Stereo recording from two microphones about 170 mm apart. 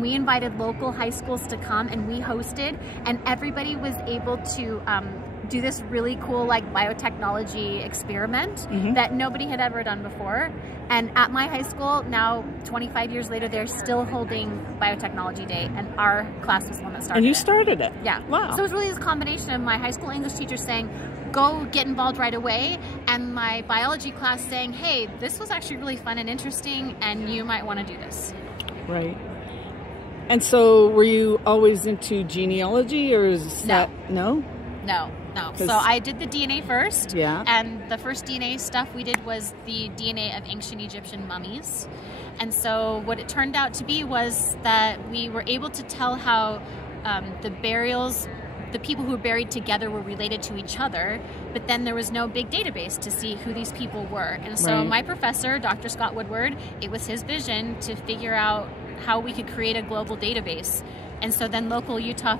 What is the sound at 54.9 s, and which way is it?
A woman's voice, 5° left (ahead or behind).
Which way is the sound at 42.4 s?
5° left (ahead or behind).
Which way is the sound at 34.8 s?
5° left (ahead or behind).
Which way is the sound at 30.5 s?
25° left (ahead or behind).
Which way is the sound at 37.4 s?
5° left (ahead or behind).